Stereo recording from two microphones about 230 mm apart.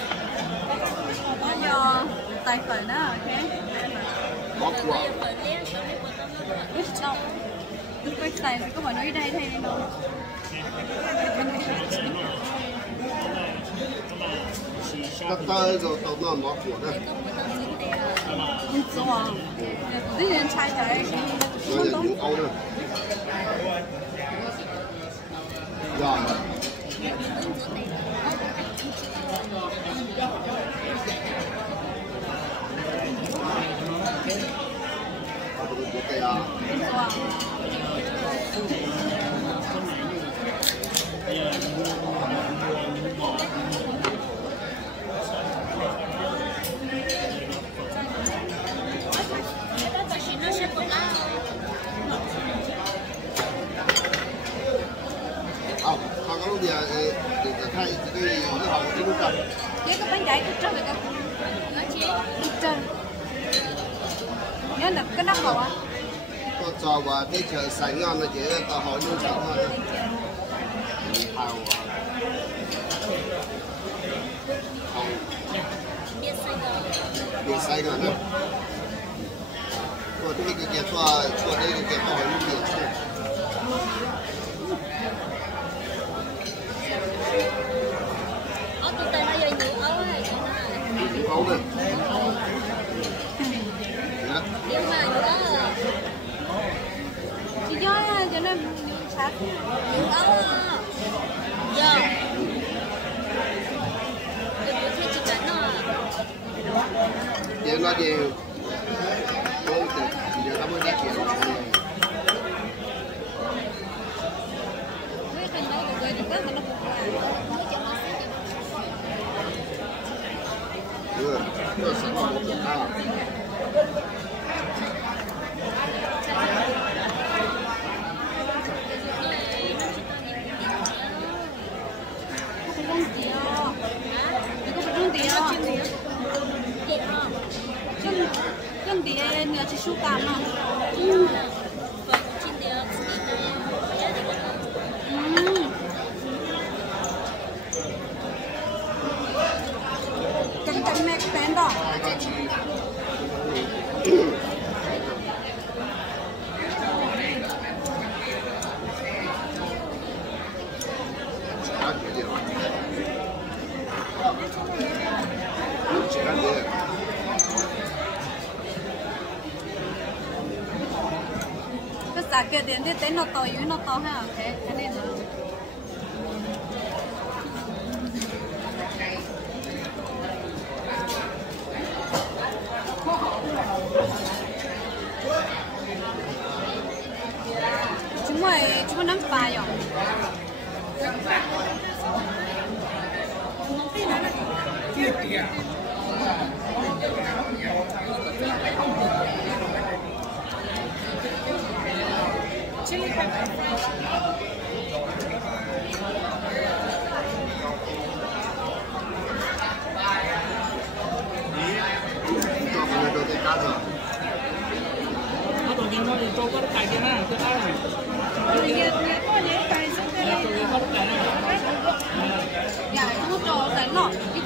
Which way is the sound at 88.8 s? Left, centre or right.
Right.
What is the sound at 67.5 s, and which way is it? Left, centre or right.
Speech, centre.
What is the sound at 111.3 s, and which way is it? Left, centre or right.
Clink, centre.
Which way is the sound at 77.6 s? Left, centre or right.
Centre.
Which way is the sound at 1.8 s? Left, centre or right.
Centre.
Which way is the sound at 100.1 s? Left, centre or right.
Right.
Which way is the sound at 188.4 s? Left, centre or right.
Centre.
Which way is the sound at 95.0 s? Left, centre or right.
Right.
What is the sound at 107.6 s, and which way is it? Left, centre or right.
Speech, centre.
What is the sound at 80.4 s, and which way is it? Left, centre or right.
Speech, centre.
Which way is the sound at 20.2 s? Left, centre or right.
Centre.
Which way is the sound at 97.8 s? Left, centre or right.
Centre.